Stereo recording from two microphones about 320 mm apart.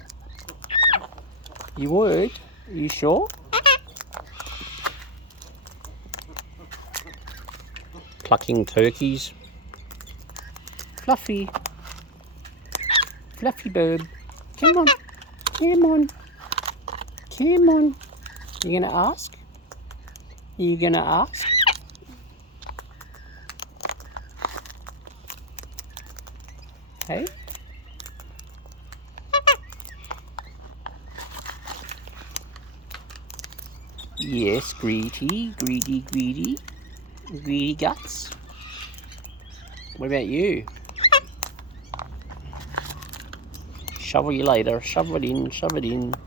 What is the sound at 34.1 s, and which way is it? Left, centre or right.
Speech, centre.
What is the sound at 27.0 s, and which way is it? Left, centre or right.
Speech, centre.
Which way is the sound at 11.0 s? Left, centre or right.
Centre.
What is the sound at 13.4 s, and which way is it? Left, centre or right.
Speech, centre.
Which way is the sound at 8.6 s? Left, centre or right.
Centre.